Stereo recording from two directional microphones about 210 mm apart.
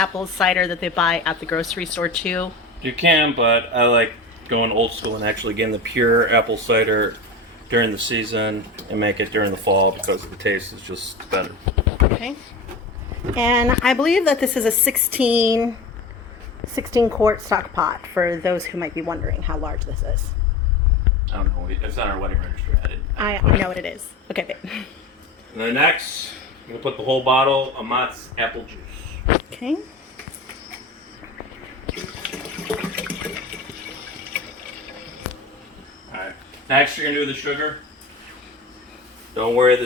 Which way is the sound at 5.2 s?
60° right (ahead or behind).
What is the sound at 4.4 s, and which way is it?
Speech, 85° right.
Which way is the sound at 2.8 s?
55° right (ahead or behind).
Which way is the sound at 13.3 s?
10° right (ahead or behind).